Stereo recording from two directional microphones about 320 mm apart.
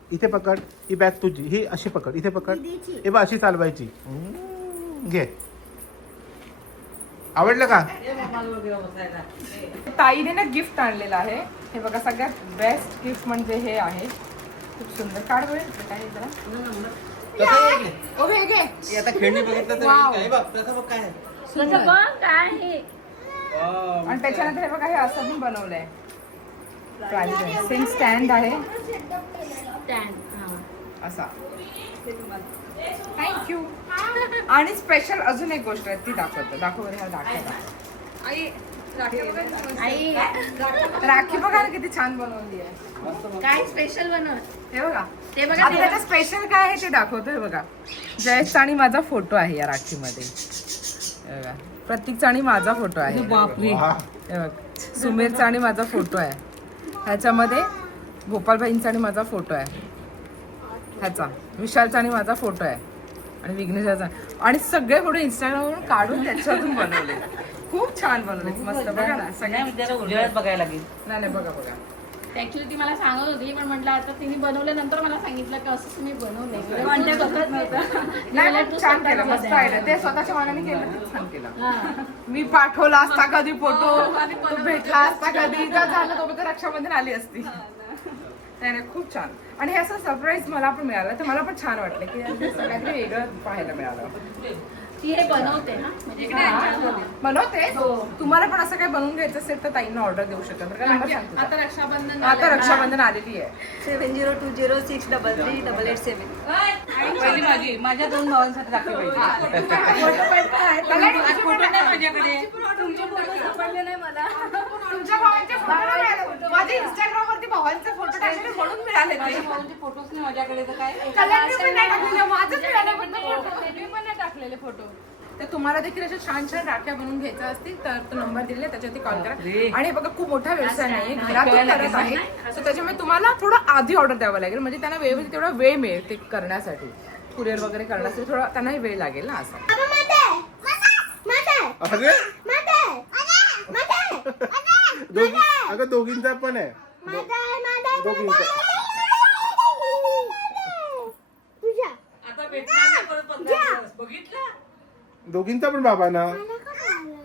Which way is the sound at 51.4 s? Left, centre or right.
Centre.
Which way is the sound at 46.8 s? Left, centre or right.
Centre.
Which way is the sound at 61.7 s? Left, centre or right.
Centre.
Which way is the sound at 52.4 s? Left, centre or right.
Centre.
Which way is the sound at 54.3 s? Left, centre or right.
Centre.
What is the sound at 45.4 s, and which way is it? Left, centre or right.
A woman's voice, right.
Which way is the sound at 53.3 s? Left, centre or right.
Centre.